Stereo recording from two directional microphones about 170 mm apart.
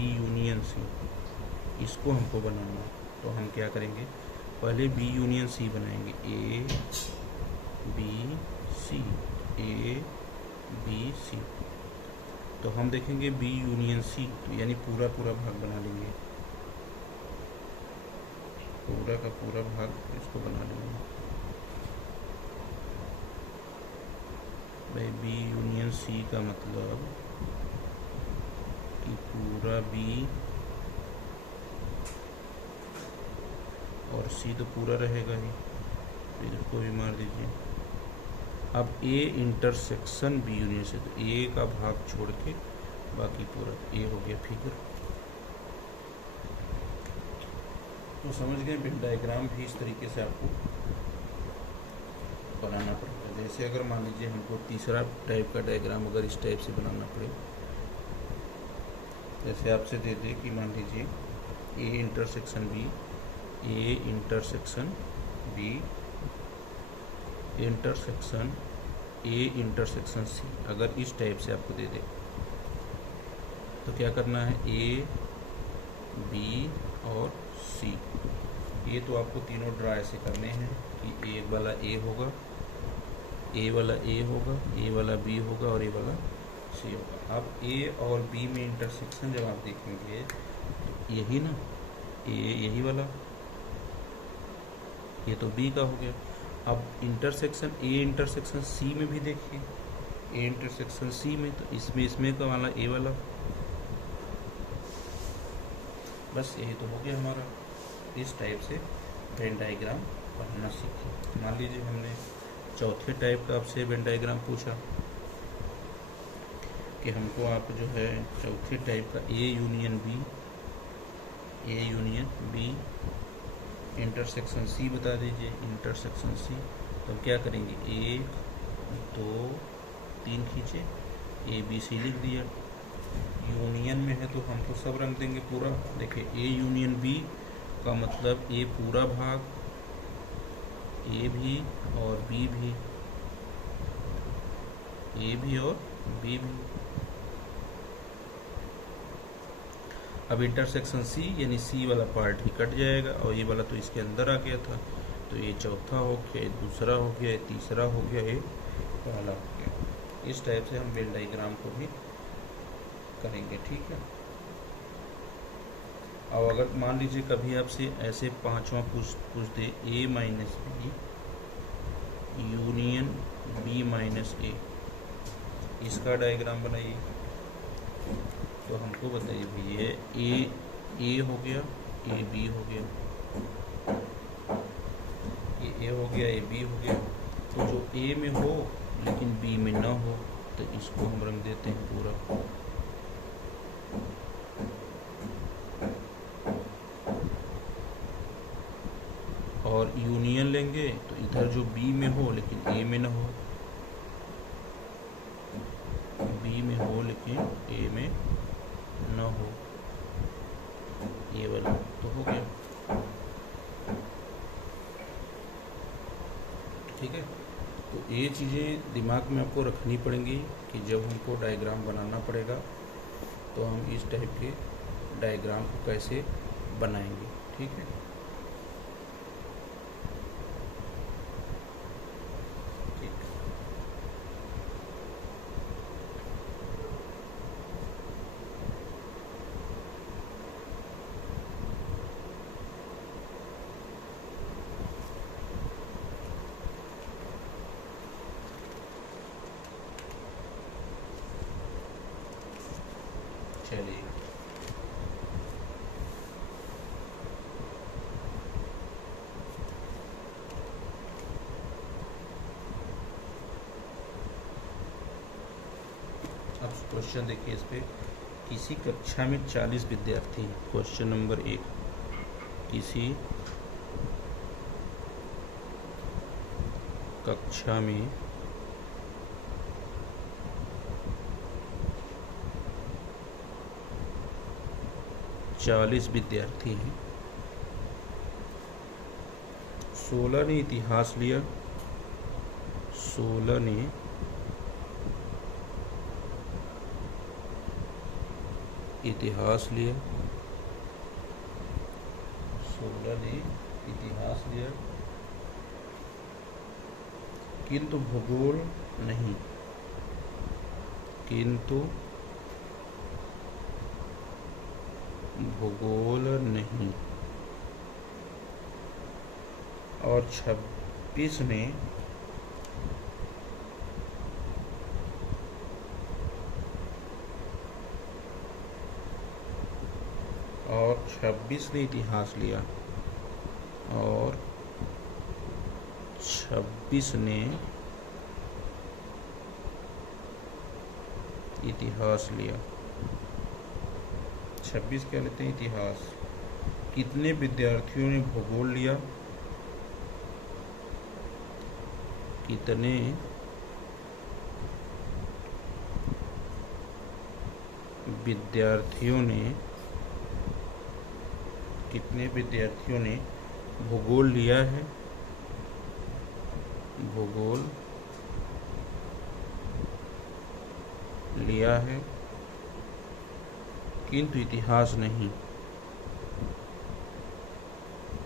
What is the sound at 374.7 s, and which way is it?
Speech, 90° left.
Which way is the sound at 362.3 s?
90° left.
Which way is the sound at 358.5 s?
90° left.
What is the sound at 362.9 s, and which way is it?
Speech, 70° left (ahead or behind).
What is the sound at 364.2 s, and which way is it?
Speech, 90° left.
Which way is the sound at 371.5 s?
90° left.